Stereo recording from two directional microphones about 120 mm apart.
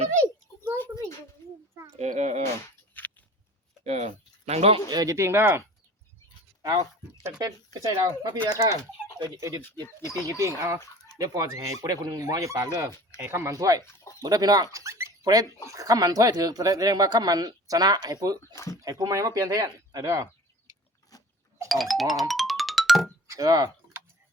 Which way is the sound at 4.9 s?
30° right (ahead or behind).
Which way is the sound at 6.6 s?
30° right (ahead or behind).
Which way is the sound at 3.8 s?
70° right (ahead or behind).